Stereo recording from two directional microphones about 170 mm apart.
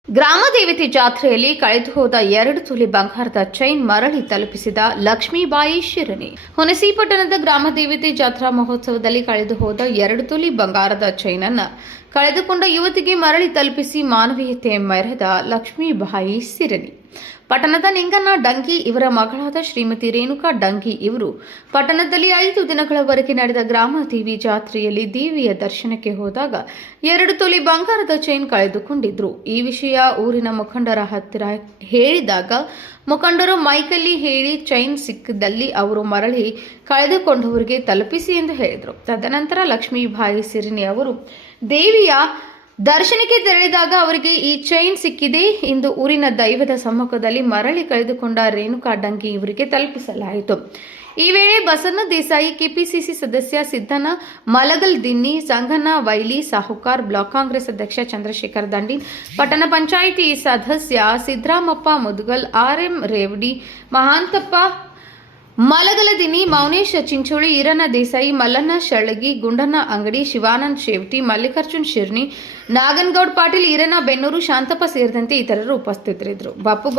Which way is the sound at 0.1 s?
5° right (ahead or behind).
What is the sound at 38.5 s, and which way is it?
A woman's voice, 15° right (ahead or behind).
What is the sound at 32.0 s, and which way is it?
A woman's voice, 30° right (ahead or behind).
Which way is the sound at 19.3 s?
15° right (ahead or behind).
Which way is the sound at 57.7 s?
15° right (ahead or behind).